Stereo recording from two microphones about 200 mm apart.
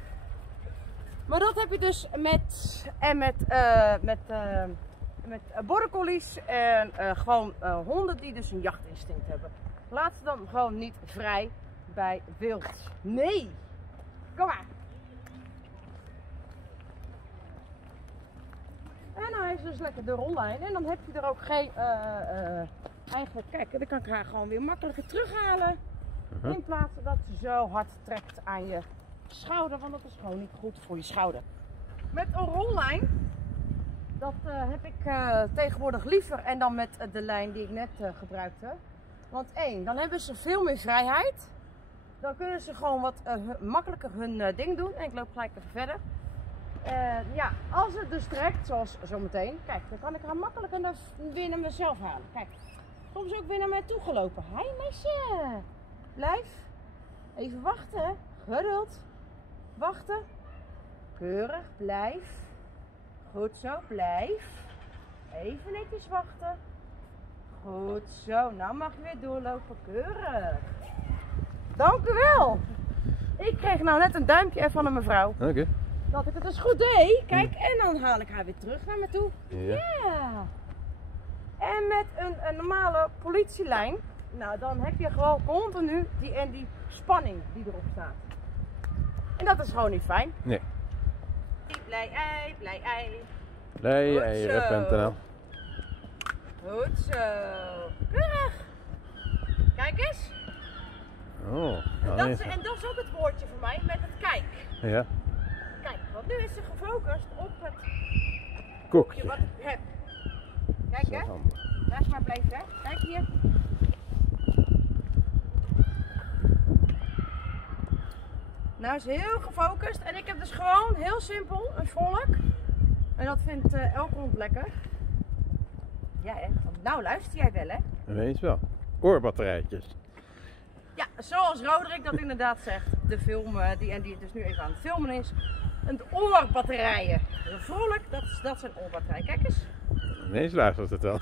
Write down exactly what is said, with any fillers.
Maar dat heb je dus met, en met, uh, met, uh, met border collies en uh, gewoon uh, honden die dus een jachtinstinct hebben. Laat ze dan gewoon niet vrij bij wild. Nee! Kom maar! En hij is dus lekker de rollijn. En dan heb je er ook geen... Uh, uh, eigenlijk, kijk, dan kan ik haar gewoon weer makkelijker terughalen. Uh-huh. In plaats van dat ze zo hard trekt aan je schouder. Want dat is gewoon niet goed voor je schouder. Met een rollijn. Dat uh, heb ik uh, tegenwoordig liever. En dan met uh, de lijn die ik net uh, gebruikte. Want één, dan hebben ze veel meer vrijheid. Dan kunnen ze gewoon wat uh, makkelijker hun uh, ding doen. En ik loop gelijk even verder. Uh, ja, als het dus trekt, zoals zometeen, kijk, dan kan ik haar makkelijker naar, weer naar mezelf halen. Kijk, soms ook weer naar mij toe gelopen. Hé meisje, blijf. Even wachten, geduld. Wachten. Keurig, blijf. Goed zo, blijf. Even netjes wachten. Goed zo, nou mag je weer doorlopen, keurig. Dank u wel. Ik kreeg nou net een duimpje van een mevrouw. Oké. Okay. Dat ik het dus goed deed. Kijk, en dan haal ik haar weer terug naar me toe. Ja. Yeah. En met een, een normale politielijn, nou dan heb je gewoon continu die, en die spanning die erop staat. En dat is gewoon niet fijn. Nee. Blij ei, blij ei. Blij ei, punt n l. Goed zo. Keurig. Kijk eens. Oh, en, dat is, en dat is ook het woordje voor mij met het kijk. Ja. Kijk, want nu is ze gefocust op het kokje wat ik heb. Kijk hè, blijf maar blijven hè. Kijk hier. Nou is heel gefocust en ik heb dus gewoon heel simpel een volk. En dat vindt uh, elke hond lekker. Ja hè, nou luister jij wel hè. Weet je wel, oorbatterijtjes. Ja, zoals Roderick dat inderdaad zegt, de film uh, die, en die dus nu even aan het filmen is. Een oorbatterijen. Vrolijk, dat, dat zijn oorbatterijen. Kijk eens. Nee, ze luistert het wel.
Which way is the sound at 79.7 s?
35° right (ahead or behind).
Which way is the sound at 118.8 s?
5° right (ahead or behind).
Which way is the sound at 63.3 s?
10° right (ahead or behind).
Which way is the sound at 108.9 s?
10° left (ahead or behind).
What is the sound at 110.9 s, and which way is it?
Speech, 5° right (ahead or behind).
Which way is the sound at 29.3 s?
25° right (ahead or behind).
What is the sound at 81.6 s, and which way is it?
Speech, 10° right (ahead or behind).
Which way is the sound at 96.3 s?
Centre (ahead or behind).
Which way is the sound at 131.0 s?
5° right (ahead or behind).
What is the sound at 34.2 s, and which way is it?
A woman's voice, 5° right (ahead or behind).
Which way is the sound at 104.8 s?
15° left (ahead or behind).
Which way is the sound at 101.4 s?
10° left (ahead or behind).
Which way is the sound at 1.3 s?
25° right (ahead or behind).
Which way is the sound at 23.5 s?
60° right (ahead or behind).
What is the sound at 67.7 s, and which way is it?
Speech, 10° right (ahead or behind).